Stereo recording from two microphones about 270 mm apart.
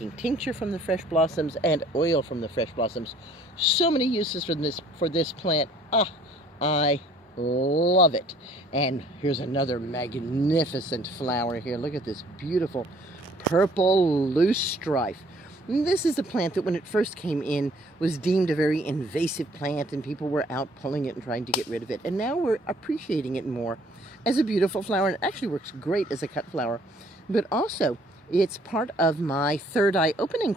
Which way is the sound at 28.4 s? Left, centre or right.
Centre.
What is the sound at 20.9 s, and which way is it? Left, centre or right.
Speech, left.